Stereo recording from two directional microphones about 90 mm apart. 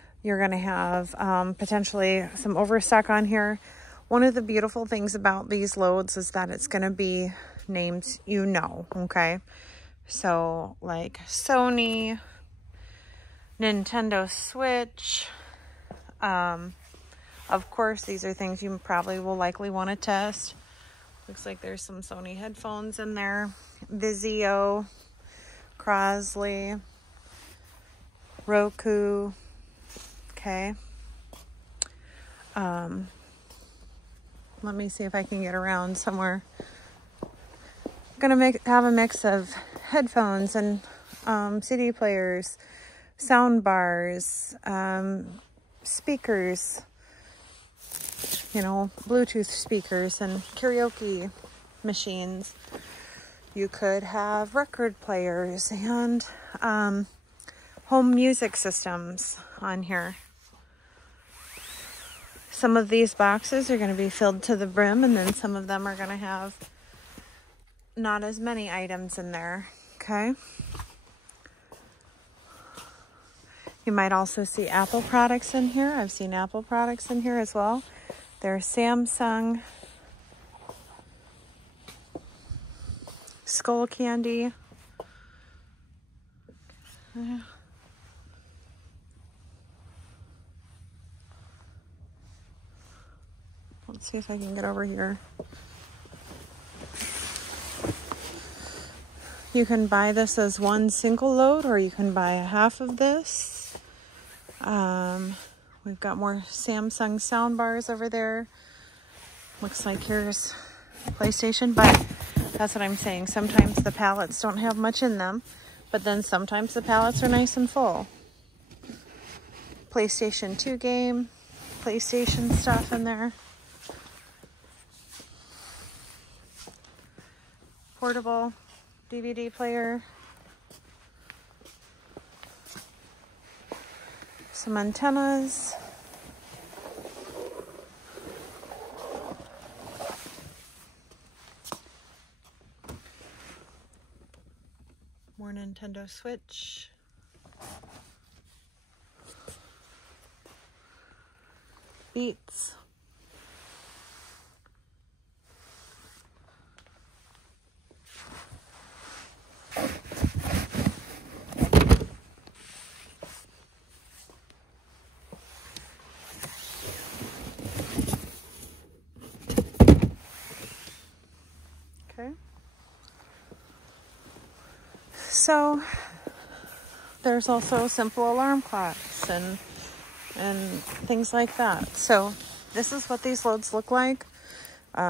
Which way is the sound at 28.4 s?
15° right (ahead or behind).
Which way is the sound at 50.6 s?
40° right (ahead or behind).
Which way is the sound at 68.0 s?
10° right (ahead or behind).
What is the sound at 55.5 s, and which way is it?
Speech, 40° right (ahead or behind).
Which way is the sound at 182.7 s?
25° right (ahead or behind).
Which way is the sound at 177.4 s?
70° right (ahead or behind).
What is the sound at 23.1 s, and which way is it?
Speech, 30° right (ahead or behind).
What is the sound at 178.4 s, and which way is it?
Speech, 25° right (ahead or behind).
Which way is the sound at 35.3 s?
35° right (ahead or behind).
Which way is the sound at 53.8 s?
45° right (ahead or behind).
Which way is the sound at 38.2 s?
35° right (ahead or behind).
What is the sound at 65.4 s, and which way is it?
A woman's voice, centre (ahead or behind).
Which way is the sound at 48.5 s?
40° right (ahead or behind).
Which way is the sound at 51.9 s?
90° right.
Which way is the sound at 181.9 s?
45° right (ahead or behind).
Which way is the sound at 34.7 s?
60° right (ahead or behind).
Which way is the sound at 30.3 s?
15° right (ahead or behind).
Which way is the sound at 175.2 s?
35° right (ahead or behind).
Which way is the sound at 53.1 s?
25° right (ahead or behind).